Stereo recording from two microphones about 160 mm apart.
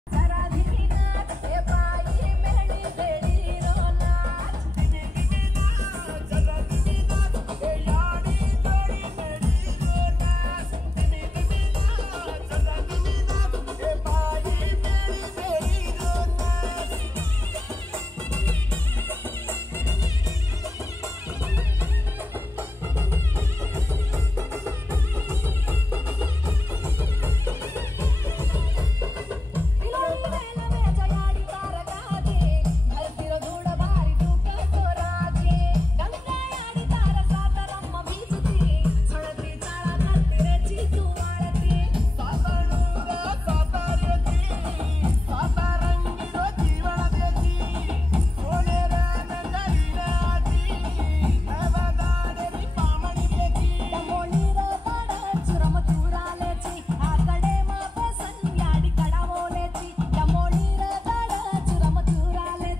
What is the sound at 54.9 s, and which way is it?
Music, 30° right (ahead or behind).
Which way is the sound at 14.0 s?
15° right (ahead or behind).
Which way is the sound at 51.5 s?
30° right (ahead or behind).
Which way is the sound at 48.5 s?
10° right (ahead or behind).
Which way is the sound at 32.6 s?
15° right (ahead or behind).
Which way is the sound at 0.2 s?
80° right.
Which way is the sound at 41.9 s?
30° right (ahead or behind).